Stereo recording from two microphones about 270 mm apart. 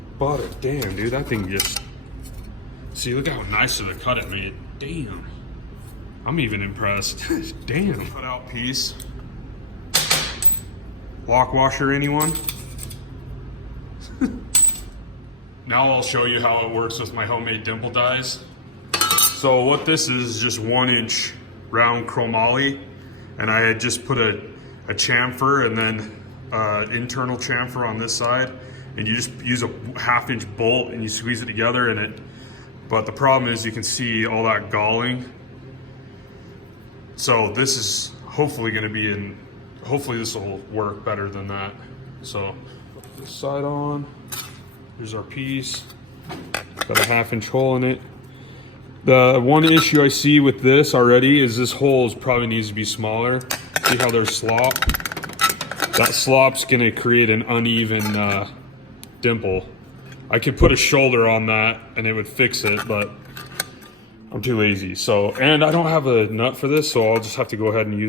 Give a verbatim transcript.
butter. Damn, dude, that thing just... See, look how nice of a cut it made. Damn. I'm even impressed. Damn. Cut out piece. Lock washer, anyone? Now I'll show you how it works with my homemade dimple dies. So what this is, is just one inch round chromoly. And I had just put a, a chamfer and then uh, internal chamfer on this side. And you just use a half inch bolt and you squeeze it together and it, but the problem is you can see all that galling. So this is hopefully gonna be in, hopefully this will work better than that. So put this side on, here's our piece, got a half inch hole in it. The one issue I see with this already is this hole probably needs to be smaller. See how there's slop? That slop's gonna create an uneven uh, dimple. I could put a shoulder on that and it would fix it, but I'm too lazy. So, and I don't have a nut for this, so I'll just have to go ahead and use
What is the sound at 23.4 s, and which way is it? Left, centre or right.
A man's voice, centre.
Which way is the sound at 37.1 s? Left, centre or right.
Centre.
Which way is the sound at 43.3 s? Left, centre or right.
Centre.